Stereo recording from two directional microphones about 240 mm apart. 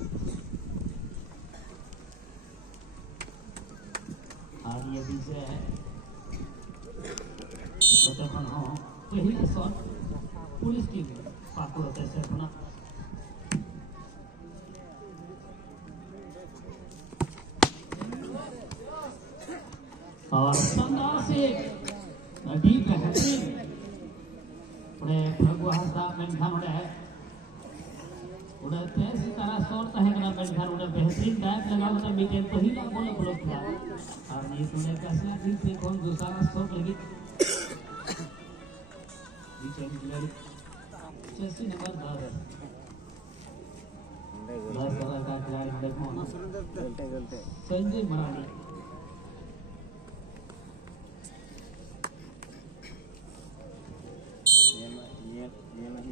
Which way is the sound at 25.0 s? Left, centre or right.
Left.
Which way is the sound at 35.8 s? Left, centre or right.
Left.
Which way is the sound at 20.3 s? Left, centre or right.
Left.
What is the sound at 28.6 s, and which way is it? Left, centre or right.
A man's voice, left.